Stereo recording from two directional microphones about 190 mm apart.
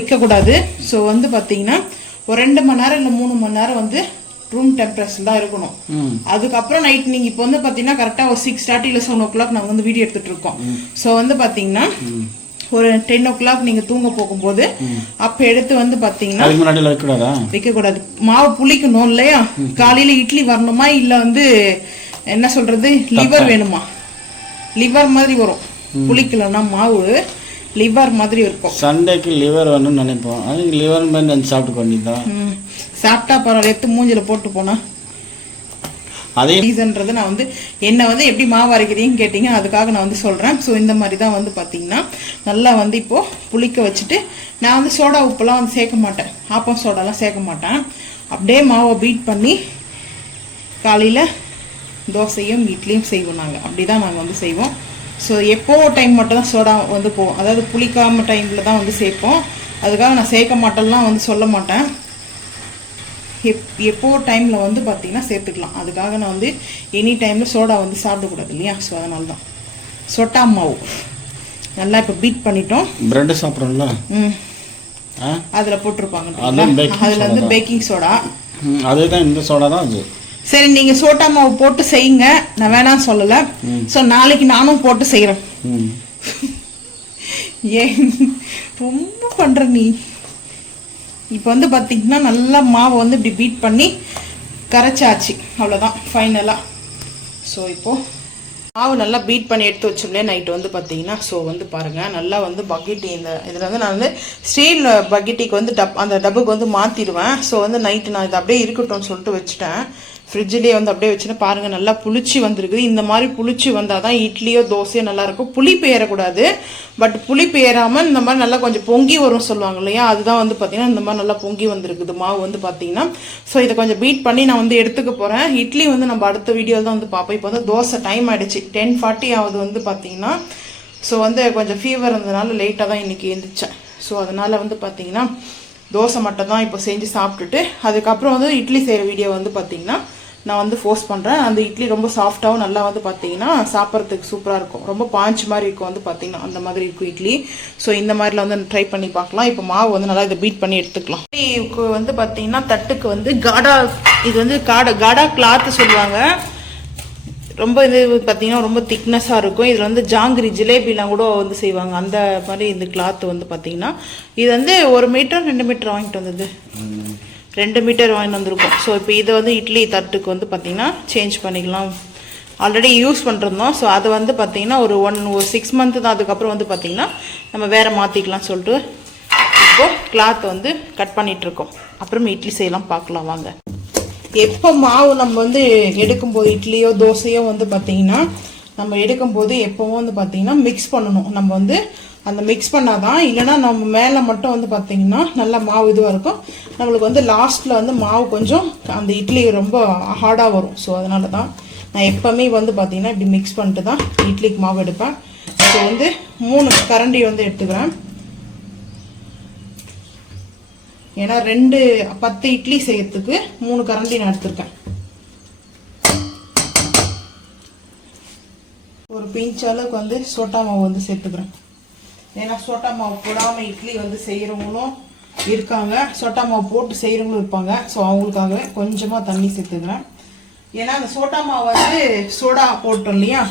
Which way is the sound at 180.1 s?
5° right (ahead or behind).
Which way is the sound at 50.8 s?
45° left (ahead or behind).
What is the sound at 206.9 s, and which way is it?
Speech, 40° left (ahead or behind).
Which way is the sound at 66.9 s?
45° left (ahead or behind).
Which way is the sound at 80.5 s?
45° left (ahead or behind).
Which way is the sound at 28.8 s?
5° left (ahead or behind).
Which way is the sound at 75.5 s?
45° left (ahead or behind).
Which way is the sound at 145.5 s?
5° left (ahead or behind).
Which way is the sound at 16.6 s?
5° left (ahead or behind).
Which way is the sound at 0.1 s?
45° left (ahead or behind).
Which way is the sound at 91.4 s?
45° left (ahead or behind).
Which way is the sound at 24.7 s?
45° left (ahead or behind).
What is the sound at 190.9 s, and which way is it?
Speech, 30° left (ahead or behind).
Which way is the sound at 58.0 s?
50° left (ahead or behind).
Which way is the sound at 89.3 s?
45° left (ahead or behind).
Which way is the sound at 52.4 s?
50° left (ahead or behind).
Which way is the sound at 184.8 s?
25° left (ahead or behind).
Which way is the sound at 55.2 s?
50° left (ahead or behind).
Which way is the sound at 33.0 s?
45° left (ahead or behind).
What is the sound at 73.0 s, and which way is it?
Speech, centre (ahead or behind).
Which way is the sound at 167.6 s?
5° right (ahead or behind).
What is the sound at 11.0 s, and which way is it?
A man's voice, 40° left (ahead or behind).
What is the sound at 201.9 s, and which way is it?
Speech, 30° left (ahead or behind).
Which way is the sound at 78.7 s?
Centre (ahead or behind).